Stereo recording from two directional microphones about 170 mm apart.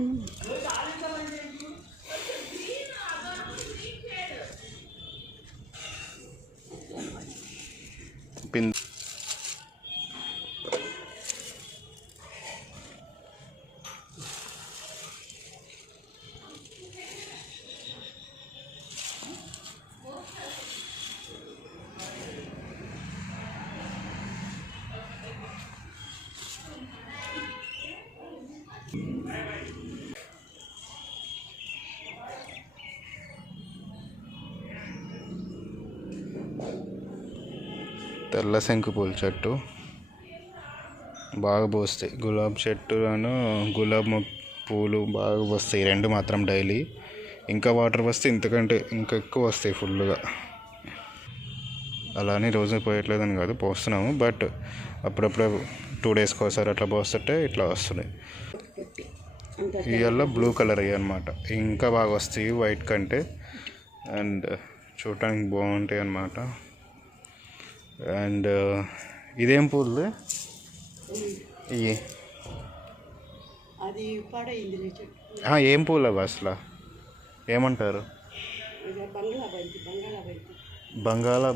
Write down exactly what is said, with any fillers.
Pin తెల్ల శంకుపూల చెట్టు బాగా పోస్తాయి. గులాబీ చెట్టును గులాబీ పూలు బాగా వస్తాయి రెండు మాత్రం డైలీ. ఇంకా వాటర్ వస్తే ఇంతకంటే ఇంకా ఎక్కువ వస్తాయి ఫుల్గా. అలానే రోజు పోయట్లేదని కాదు, పోస్తున్నాము. బట్ అప్పుడప్పుడు టూ డేస్కి ఒకసారి అట్లా పోస్తుంటే ఇట్లా వస్తున్నాయి. ఇవల్ల బ్లూ కలర్ అయ్యి అనమాట, ఇంకా బాగా వస్తాయి వైట్ కంటే. అండ్ చూడటానికి బాగుంటాయి అన్నమాట. అండ్ ఇదేం పూలు ఇవి? ఏం పూలు అవి అసలు ఏమంటారు? బంగాళా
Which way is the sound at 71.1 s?
35° right (ahead or behind).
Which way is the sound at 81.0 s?
10° right (ahead or behind).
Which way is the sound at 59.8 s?
5° right (ahead or behind).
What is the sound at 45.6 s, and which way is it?
Speech, 10° right (ahead or behind).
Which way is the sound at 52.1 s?
5° right (ahead or behind).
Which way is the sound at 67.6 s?
5° right (ahead or behind).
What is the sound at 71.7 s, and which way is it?
Speech, 20° right (ahead or behind).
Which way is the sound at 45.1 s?
20° right (ahead or behind).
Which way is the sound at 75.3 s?
10° right (ahead or behind).